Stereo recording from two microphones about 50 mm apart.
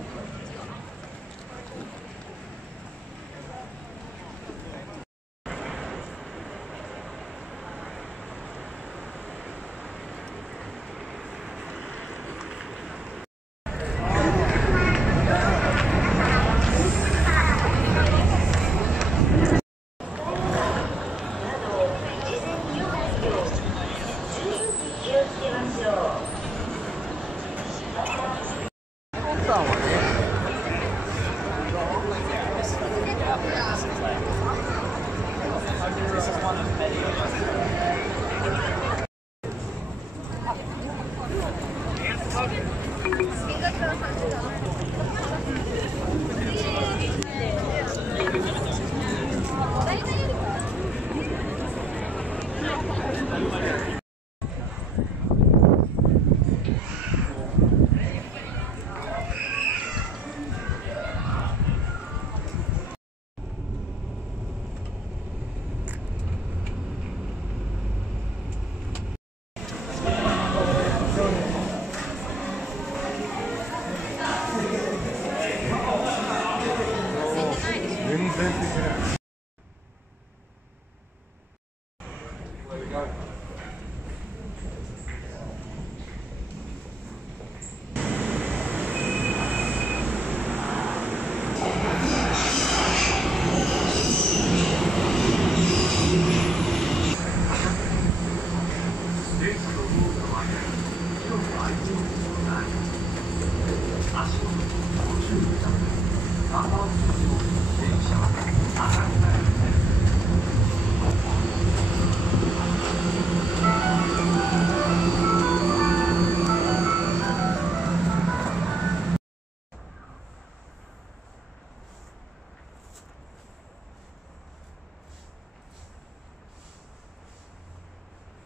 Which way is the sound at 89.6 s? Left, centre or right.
Right.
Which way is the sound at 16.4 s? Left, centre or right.
Centre.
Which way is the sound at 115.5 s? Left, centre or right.
Centre.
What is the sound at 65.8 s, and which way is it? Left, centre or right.
Vehicle, right.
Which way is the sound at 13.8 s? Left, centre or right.
Centre.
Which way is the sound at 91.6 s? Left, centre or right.
Centre.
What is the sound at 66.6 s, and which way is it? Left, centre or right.
Vehicle, centre.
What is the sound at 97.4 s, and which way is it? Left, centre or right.
Vehicle, centre.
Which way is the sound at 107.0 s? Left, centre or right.
Centre.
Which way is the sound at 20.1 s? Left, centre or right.
Right.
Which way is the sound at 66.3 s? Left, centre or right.
Centre.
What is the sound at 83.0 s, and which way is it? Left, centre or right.
Vehicle, centre.